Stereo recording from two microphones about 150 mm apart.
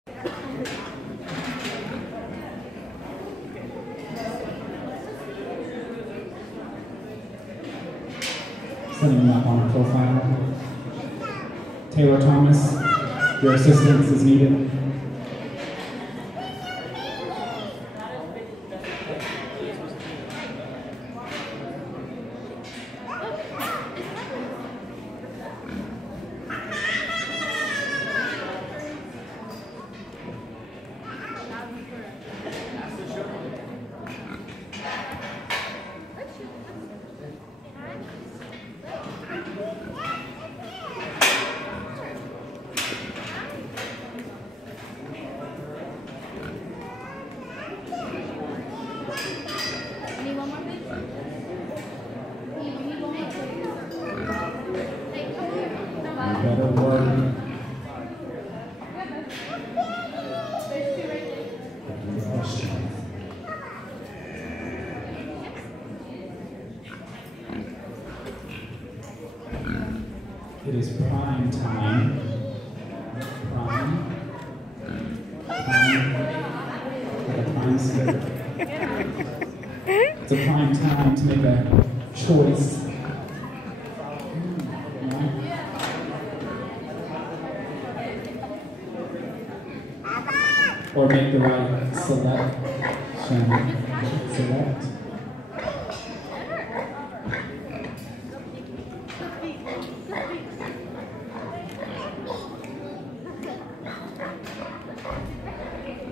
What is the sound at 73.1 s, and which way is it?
Music, centre (ahead or behind).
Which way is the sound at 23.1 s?
Centre (ahead or behind).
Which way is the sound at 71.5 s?
Centre (ahead or behind).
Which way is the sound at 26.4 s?
Centre (ahead or behind).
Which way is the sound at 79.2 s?
55° left (ahead or behind).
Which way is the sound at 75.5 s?
Centre (ahead or behind).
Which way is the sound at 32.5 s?
Centre (ahead or behind).